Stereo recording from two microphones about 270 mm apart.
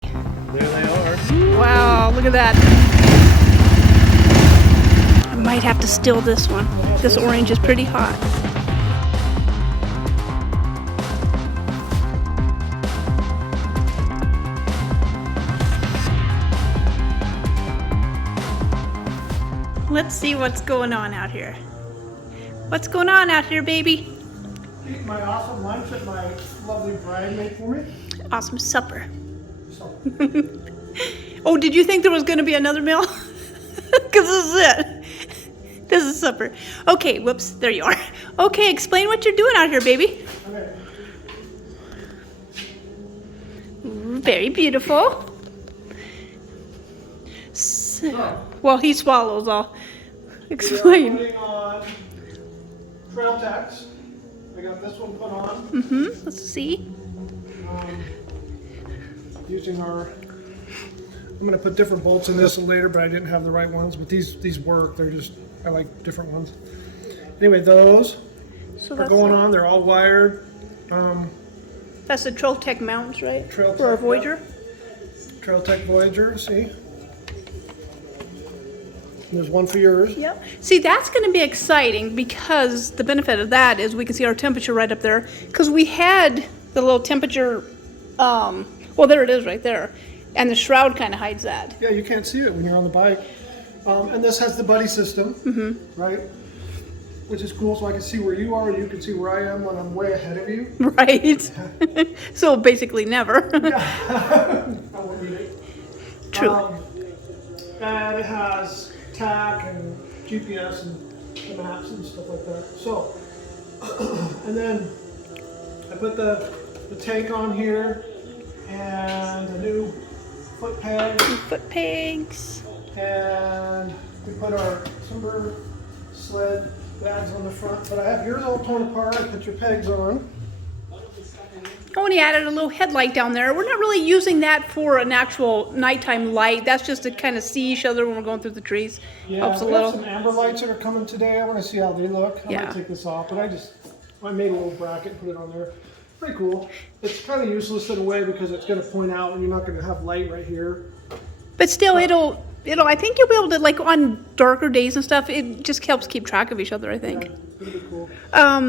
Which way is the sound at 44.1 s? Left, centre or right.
Centre.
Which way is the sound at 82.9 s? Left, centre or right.
Centre.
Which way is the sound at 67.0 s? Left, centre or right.
Right.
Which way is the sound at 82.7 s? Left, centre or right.
Centre.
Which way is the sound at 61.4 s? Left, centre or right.
Right.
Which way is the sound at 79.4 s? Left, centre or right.
Right.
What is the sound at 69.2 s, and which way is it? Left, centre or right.
Speech, right.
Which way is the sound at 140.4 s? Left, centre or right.
Right.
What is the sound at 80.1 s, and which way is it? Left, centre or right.
A woman's voice, centre.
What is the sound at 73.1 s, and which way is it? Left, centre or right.
A woman's voice, centre.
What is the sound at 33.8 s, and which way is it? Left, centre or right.
Chuckle, centre.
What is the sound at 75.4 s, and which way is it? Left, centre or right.
Speech, right.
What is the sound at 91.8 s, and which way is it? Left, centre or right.
Speech, right.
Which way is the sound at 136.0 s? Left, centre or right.
Centre.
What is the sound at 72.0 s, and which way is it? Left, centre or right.
A woman's voice, centre.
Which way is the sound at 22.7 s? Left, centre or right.
Centre.